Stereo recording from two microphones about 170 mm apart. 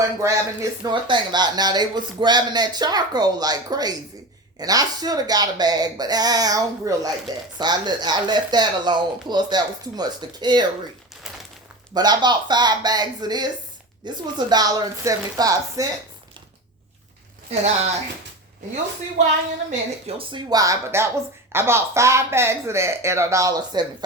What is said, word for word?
wasn't grabbing this nor thing about it. Now, they was grabbing that charcoal like crazy. And I should have got a bag, but I don't grill like that. So I, let, I left that alone. Plus, that was too much to carry. But I bought five bags of this. This was a dollar and seventy-five cents. And I, and you'll see why in a minute. You'll see why. But that was, I bought five bags of that at a dollar seventy-five.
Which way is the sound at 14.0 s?
25° right (ahead or behind).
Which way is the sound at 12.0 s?
25° right (ahead or behind).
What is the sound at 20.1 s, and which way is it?
Speech, 30° right (ahead or behind).